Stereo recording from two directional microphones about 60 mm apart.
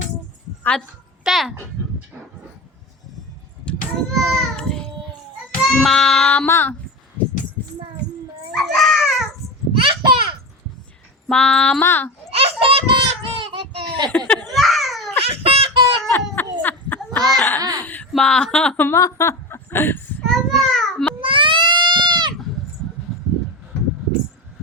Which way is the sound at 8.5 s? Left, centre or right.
Centre.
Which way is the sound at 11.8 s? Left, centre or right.
Left.